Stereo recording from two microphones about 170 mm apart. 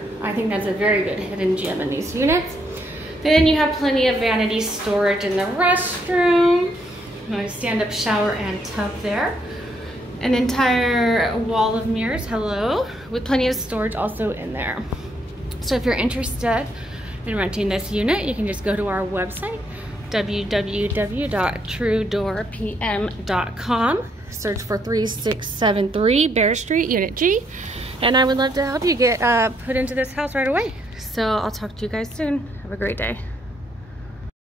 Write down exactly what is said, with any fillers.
I think that's a very good hidden gem in these units. Then you have plenty of vanity storage in the restroom. Nice stand-up shower and tub there. An entire wall of mirrors, hello, with plenty of storage also in there. So if you're interested in renting this unit, you can just go to our website, w w w dot true door p m dot com. Search for three six seven three Bear Street, Unit G. And I would love to help you get uh, put into this house right away. So I'll talk to you guys soon. Have a great day.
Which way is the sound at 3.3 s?
Centre (ahead or behind).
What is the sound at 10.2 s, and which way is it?
A woman's voice, 5° left (ahead or behind).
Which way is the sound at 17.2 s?
5° right (ahead or behind).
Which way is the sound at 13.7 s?
10° right (ahead or behind).